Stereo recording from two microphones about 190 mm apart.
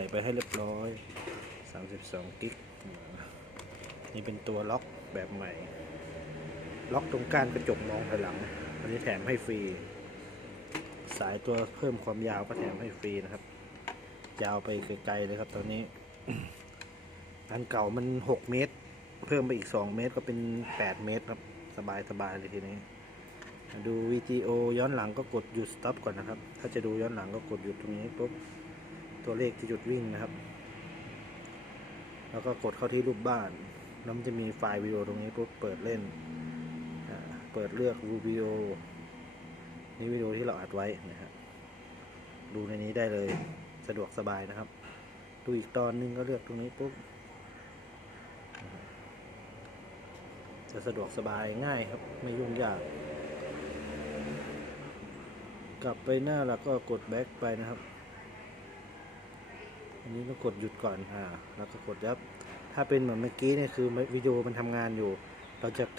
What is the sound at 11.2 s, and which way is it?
Speech, 25° right (ahead or behind).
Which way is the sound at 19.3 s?
15° right (ahead or behind).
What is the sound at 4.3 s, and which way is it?
Speech, 35° right (ahead or behind).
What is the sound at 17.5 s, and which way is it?
Speech, 20° right (ahead or behind).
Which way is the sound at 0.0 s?
30° right (ahead or behind).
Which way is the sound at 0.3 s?
50° right (ahead or behind).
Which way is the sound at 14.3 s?
25° right (ahead or behind).